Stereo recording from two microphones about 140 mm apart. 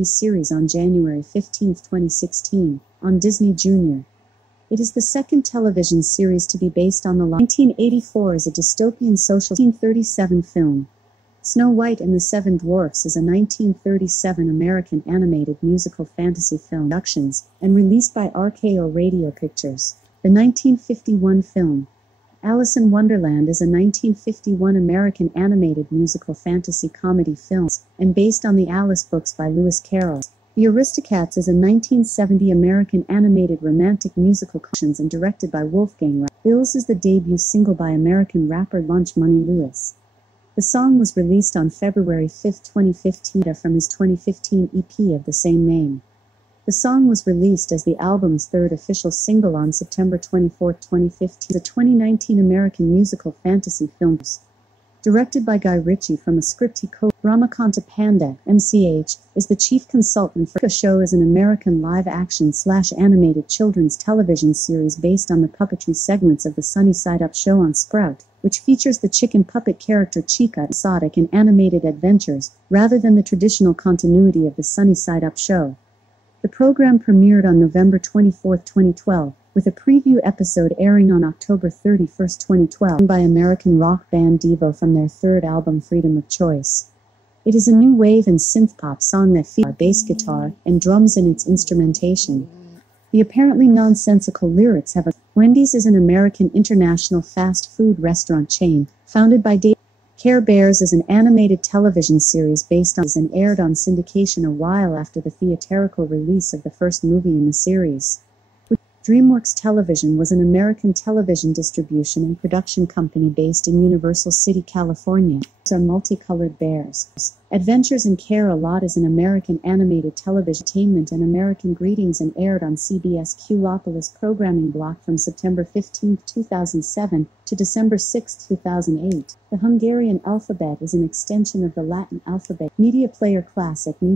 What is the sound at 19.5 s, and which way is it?
Speech, 70° right (ahead or behind).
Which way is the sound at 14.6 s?
65° right (ahead or behind).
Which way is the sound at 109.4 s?
50° right (ahead or behind).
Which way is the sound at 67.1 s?
50° right (ahead or behind).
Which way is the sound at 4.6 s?
65° right (ahead or behind).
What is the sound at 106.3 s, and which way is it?
Speech, 50° right (ahead or behind).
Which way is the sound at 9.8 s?
60° right (ahead or behind).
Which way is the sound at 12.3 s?
55° right (ahead or behind).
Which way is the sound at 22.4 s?
50° right (ahead or behind).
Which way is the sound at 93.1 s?
60° right (ahead or behind).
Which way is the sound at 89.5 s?
Centre (ahead or behind).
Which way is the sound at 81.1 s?
40° right (ahead or behind).